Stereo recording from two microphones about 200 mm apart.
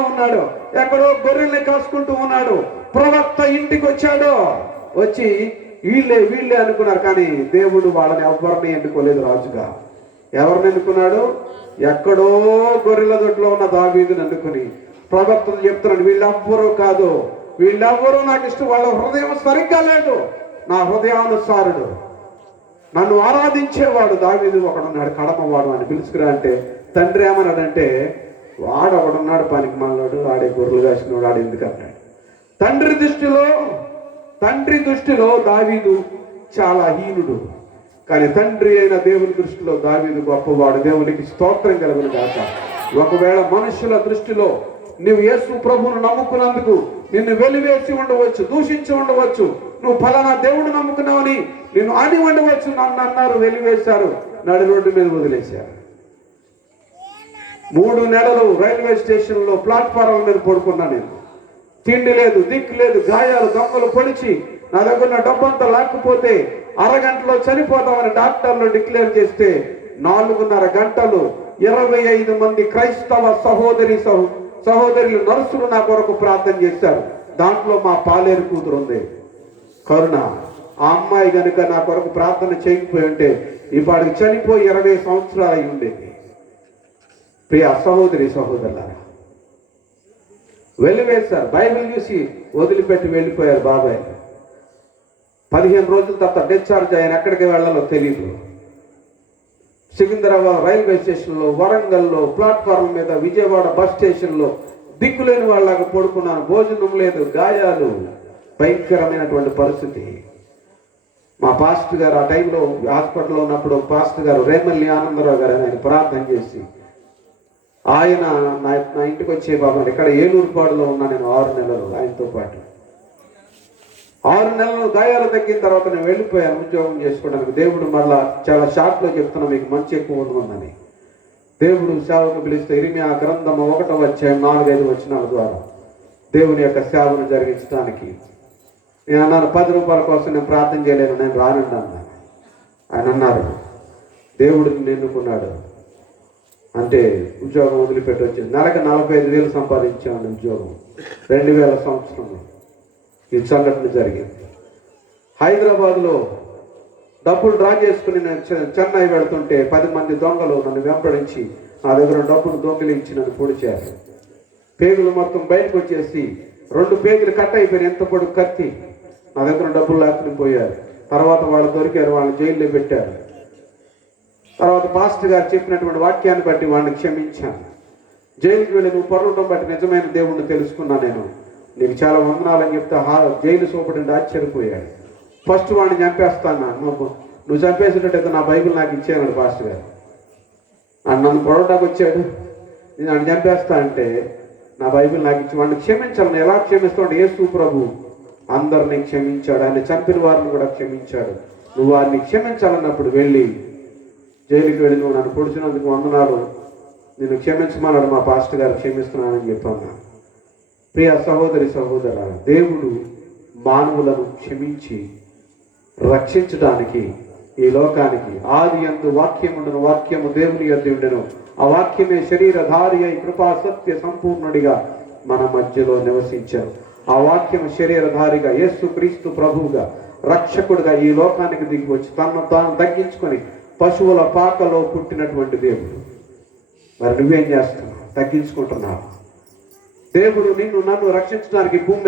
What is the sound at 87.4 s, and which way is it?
Speech, 15° left (ahead or behind).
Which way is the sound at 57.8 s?
15° left (ahead or behind).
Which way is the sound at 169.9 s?
15° left (ahead or behind).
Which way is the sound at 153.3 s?
15° left (ahead or behind).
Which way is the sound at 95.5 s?
15° left (ahead or behind).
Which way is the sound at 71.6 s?
15° left (ahead or behind).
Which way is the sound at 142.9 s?
15° left (ahead or behind).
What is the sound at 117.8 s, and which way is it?
Speech, 15° left (ahead or behind).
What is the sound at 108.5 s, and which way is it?
A man's voice, 15° left (ahead or behind).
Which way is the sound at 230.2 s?
15° left (ahead or behind).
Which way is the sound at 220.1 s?
15° left (ahead or behind).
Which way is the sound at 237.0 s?
15° left (ahead or behind).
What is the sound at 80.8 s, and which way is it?
Speech, 15° left (ahead or behind).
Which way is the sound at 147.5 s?
15° left (ahead or behind).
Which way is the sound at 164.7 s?
15° left (ahead or behind).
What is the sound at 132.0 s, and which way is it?
A man's voice, 15° left (ahead or behind).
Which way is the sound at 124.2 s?
15° left (ahead or behind).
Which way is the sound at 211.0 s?
15° left (ahead or behind).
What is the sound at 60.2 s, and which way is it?
A man's voice, 15° left (ahead or behind).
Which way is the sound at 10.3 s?
15° left (ahead or behind).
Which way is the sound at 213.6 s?
15° left (ahead or behind).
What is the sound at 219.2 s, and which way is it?
A man's voice, 15° left (ahead or behind).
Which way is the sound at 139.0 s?
15° left (ahead or behind).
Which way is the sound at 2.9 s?
15° left (ahead or behind).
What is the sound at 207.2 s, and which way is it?
A man's voice, 15° left (ahead or behind).